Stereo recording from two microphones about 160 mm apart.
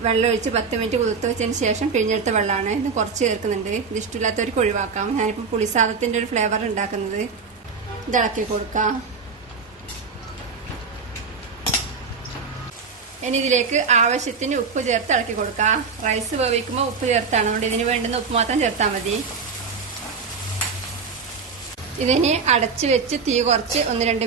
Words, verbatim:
വെള്ളം ഒഴിച്ച് പത്ത് മിനിറ്റ് കുതിർത്ത് വെച്ചതിന് ശേഷം പിഴിഞ്ഞെടുത്ത വെള്ളമാണ്. ഇത് കുറച്ച് ചേർക്കുന്നുണ്ട്. ഇത് ഇഷ്ടമില്ലാത്തവർക്ക് ഒഴിവാക്കാം. ഞാനിപ്പോൾ പുളിസാദത്തിന്റെ ഒരു ഫ്ലേവർ ഉണ്ടാക്കുന്നത്. ഇത് ഇളക്കി കൊടുക്കാം. ഇനി ഇതിലേക്ക് ആവശ്യത്തിന് ഉപ്പ് ചേർത്ത് ഇളക്കി കൊടുക്കാം. റൈസ് വേവിക്കുമ്പോൾ ഉപ്പ് ചേർത്താണ്, അതുകൊണ്ട് ഇതിന് വേണ്ടുന്ന ഉപ്പ് മാത്രം ചേർത്താൽ മതി. ഇതിന് അടച്ചു വെച്ച് തീ കുറച്ച് ഒന്ന് രണ്ട്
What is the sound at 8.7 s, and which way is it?
A woman's voice, 55° right (ahead or behind).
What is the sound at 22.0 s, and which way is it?
A woman's voice, 45° right (ahead or behind).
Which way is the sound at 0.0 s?
45° right (ahead or behind).